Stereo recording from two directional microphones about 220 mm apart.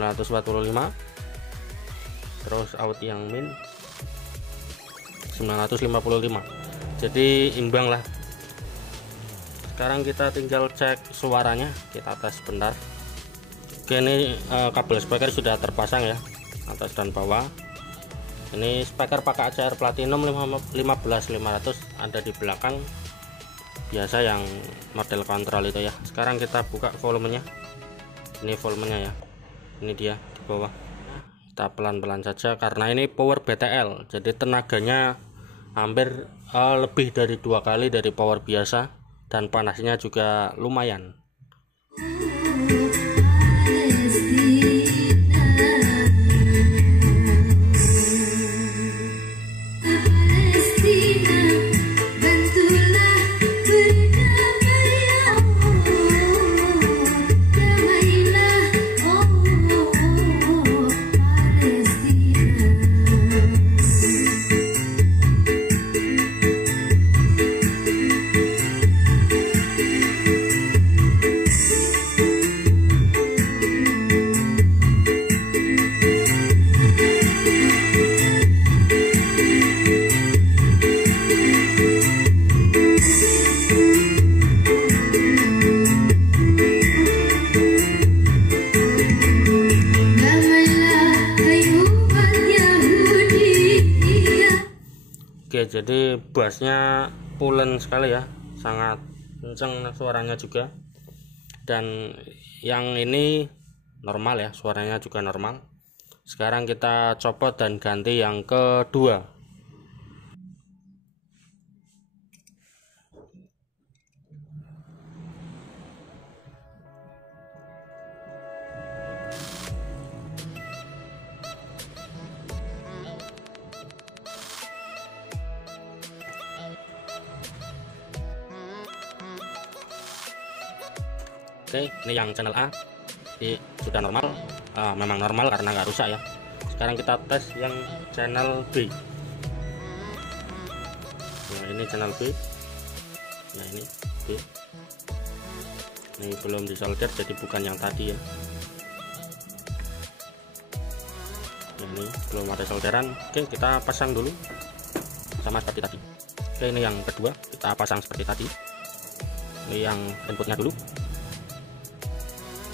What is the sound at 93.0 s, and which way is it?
Music, 40° right (ahead or behind).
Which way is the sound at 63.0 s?
40° right (ahead or behind).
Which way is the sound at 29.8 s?
40° left (ahead or behind).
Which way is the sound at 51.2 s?
40° right (ahead or behind).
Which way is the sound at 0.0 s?
45° left (ahead or behind).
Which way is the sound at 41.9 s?
40° right (ahead or behind).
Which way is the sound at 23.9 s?
40° left (ahead or behind).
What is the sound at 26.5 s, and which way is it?
Speech, 50° left (ahead or behind).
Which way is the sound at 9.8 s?
50° left (ahead or behind).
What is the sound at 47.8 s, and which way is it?
Music, 40° right (ahead or behind).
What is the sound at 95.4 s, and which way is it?
Speech, 45° left (ahead or behind).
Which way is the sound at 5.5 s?
40° left (ahead or behind).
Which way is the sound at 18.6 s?
35° left (ahead or behind).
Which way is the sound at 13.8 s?
45° left (ahead or behind).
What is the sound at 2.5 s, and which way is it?
Speech, 45° left (ahead or behind).